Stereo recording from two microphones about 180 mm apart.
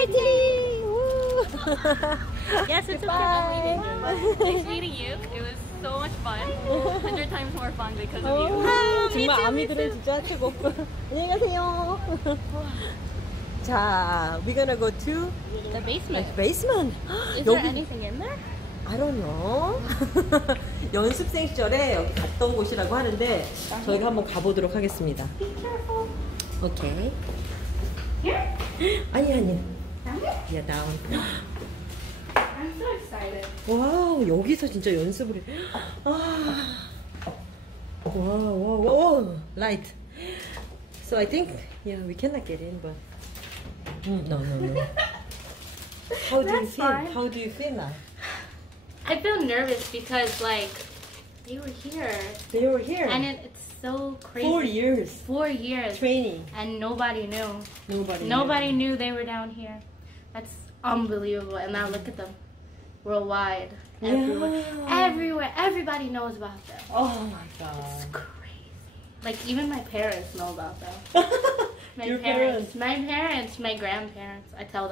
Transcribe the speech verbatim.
Yes, it's okay. Nice meeting you. It was so much fun. Hundred times more fun because of you. 정말 아미들은 진짜 최고. 안녕히 가세요. 자, we're gonna go to the basement. The basement. Is there anything in there? I don't know. 연습생 시절에 여기 갔던 곳이라고 하는데 저희가 한번 가보도록 하겠습니다. Be careful. Okay. Here? 아니 아니. Down here? Yeah, down. I'm so excited. 와우, 여기서 진짜 연습을 해. 아. 와우, 와우, 와우. Light. So I think, yeah, we cannot get in, but. Mm, no, no, no. How do you feel? Fine. How do you feel now? I feel nervous because, like, they were here. They were here. And it, it's so crazy. Four years. Four years. Training. And nobody knew. Nobody Nobody knew. knew they were down here. That's unbelievable. And now look at them. Worldwide. Yeah. Everywhere. Everywhere. Everybody knows about them. Oh my God. It's crazy. Like, even my parents know about them. My Your parents, parents. My parents, my grandparents. I tell them.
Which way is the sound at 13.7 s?
20° left (ahead or behind).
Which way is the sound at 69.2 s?
Centre (ahead or behind).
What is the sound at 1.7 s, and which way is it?
Speech, 20° left (ahead or behind).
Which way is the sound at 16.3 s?
20° left (ahead or behind).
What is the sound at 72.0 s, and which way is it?
A woman's voice, 5° right (ahead or behind).